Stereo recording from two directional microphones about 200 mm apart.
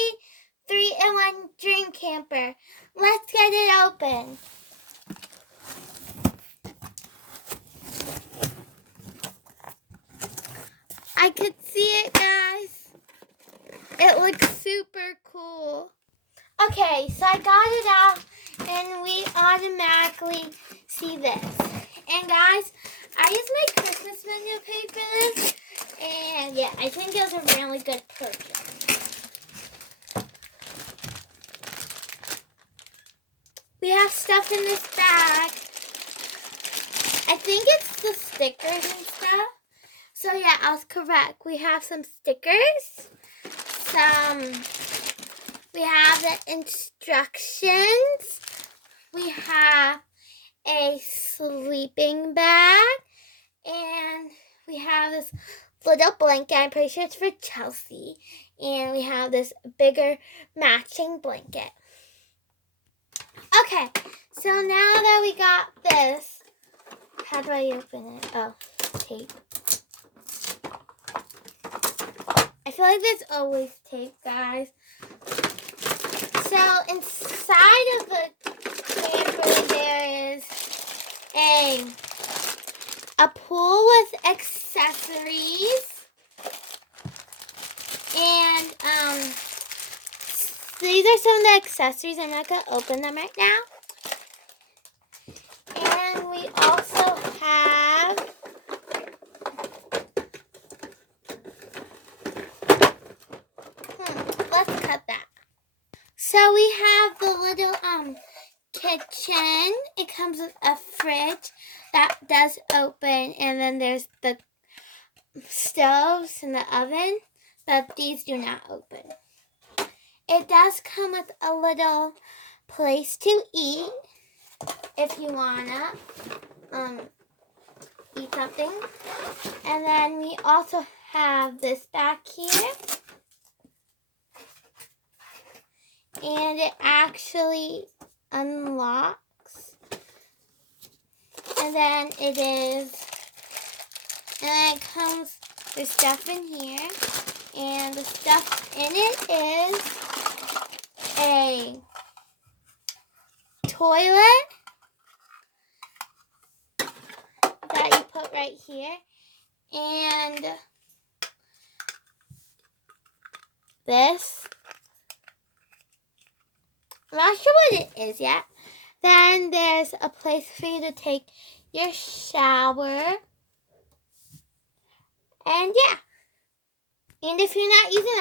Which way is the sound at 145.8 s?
45° left (ahead or behind).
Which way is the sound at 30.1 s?
35° left (ahead or behind).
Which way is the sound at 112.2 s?
45° left (ahead or behind).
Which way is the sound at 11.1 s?
55° left (ahead or behind).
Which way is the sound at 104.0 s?
35° left (ahead or behind).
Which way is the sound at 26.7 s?
50° left (ahead or behind).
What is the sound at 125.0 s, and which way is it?
A child's voice, 40° left (ahead or behind).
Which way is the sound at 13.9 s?
45° left (ahead or behind).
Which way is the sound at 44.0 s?
50° left (ahead or behind).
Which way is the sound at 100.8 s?
10° left (ahead or behind).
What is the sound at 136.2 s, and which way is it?
A child's voice, 35° left (ahead or behind).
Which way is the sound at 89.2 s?
45° left (ahead or behind).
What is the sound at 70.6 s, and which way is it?
Crushing, 10° left (ahead or behind).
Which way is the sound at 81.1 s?
40° left (ahead or behind).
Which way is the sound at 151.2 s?
45° left (ahead or behind).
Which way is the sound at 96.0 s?
35° left (ahead or behind).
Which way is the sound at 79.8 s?
35° left (ahead or behind).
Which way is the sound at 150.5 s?
25° left (ahead or behind).